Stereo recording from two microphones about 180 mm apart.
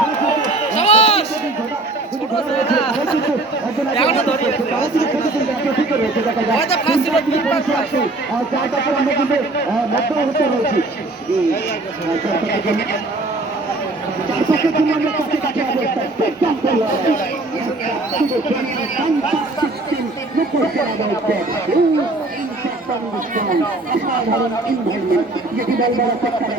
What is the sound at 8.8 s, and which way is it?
A man's voice, 70° left (ahead or behind).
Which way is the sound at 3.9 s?
30° left (ahead or behind).